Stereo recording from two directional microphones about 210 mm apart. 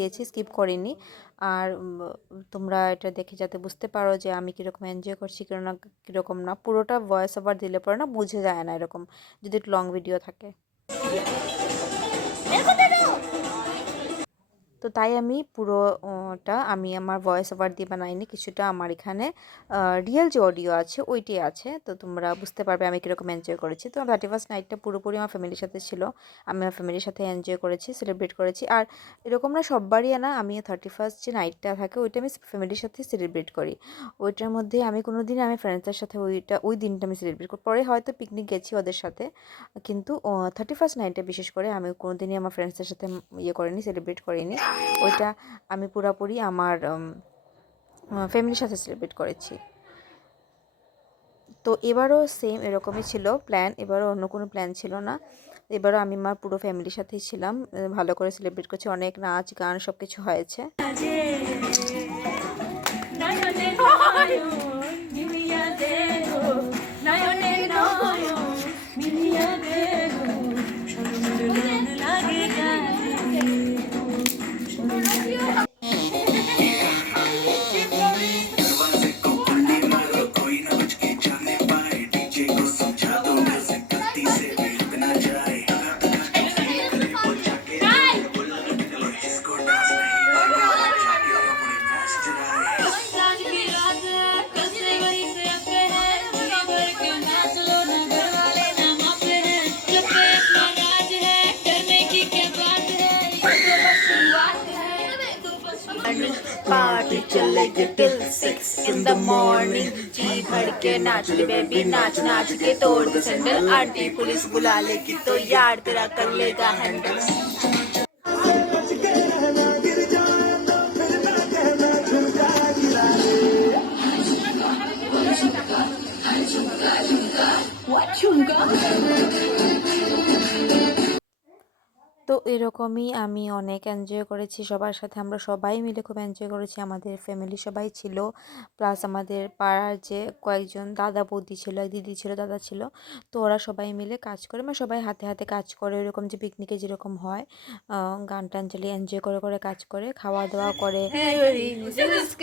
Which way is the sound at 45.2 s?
15° left (ahead or behind).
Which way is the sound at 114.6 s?
10° left (ahead or behind).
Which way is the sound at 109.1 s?
5° left (ahead or behind).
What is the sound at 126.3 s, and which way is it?
Music, 45° left (ahead or behind).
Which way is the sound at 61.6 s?
20° right (ahead or behind).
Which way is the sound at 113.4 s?
5° left (ahead or behind).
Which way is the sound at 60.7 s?
Centre (ahead or behind).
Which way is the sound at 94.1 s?
35° left (ahead or behind).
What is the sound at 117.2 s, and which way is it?
Music, 50° left (ahead or behind).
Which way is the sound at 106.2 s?
10° left (ahead or behind).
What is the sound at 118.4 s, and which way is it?
Music, 35° left (ahead or behind).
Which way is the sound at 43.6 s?
15° left (ahead or behind).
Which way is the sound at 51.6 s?
15° left (ahead or behind).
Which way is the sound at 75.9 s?
50° left (ahead or behind).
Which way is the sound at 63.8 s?
5° left (ahead or behind).